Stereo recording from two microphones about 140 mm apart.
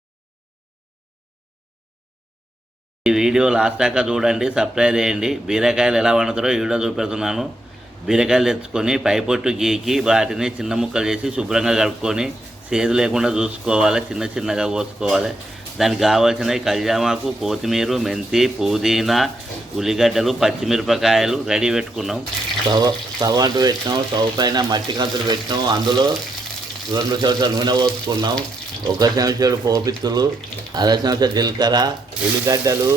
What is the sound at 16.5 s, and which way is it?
Speech, centre (ahead or behind).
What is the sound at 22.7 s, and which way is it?
Speech, 25° right (ahead or behind).